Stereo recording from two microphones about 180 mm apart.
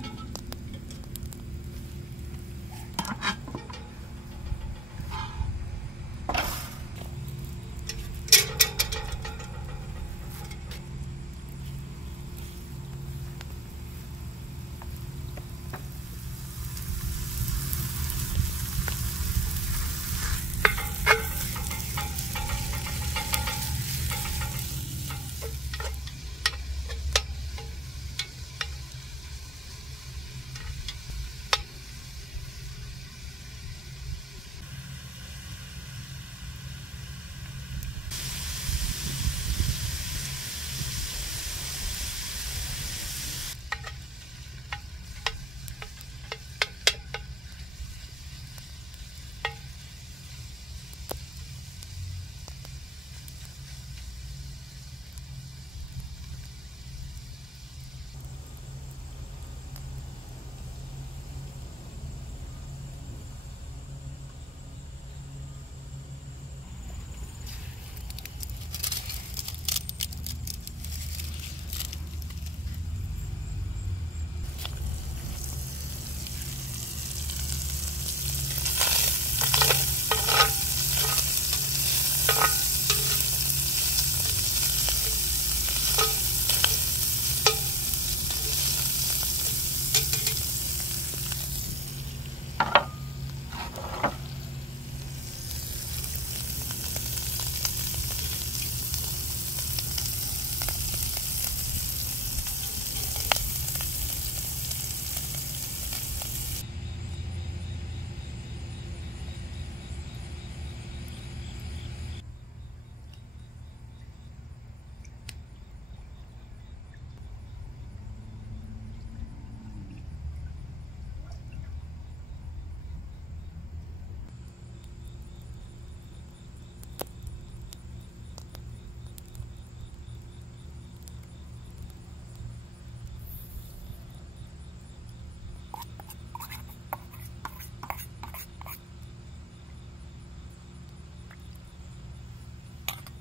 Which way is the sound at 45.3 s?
Centre (ahead or behind).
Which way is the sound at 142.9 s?
30° right (ahead or behind).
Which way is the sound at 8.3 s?
15° right (ahead or behind).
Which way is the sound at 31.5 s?
Centre (ahead or behind).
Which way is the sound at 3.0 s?
10° right (ahead or behind).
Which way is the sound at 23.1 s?
Centre (ahead or behind).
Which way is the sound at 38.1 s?
5° right (ahead or behind).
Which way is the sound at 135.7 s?
10° right (ahead or behind).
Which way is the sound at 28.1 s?
Centre (ahead or behind).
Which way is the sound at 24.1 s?
Centre (ahead or behind).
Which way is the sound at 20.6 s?
5° right (ahead or behind).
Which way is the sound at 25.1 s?
Centre (ahead or behind).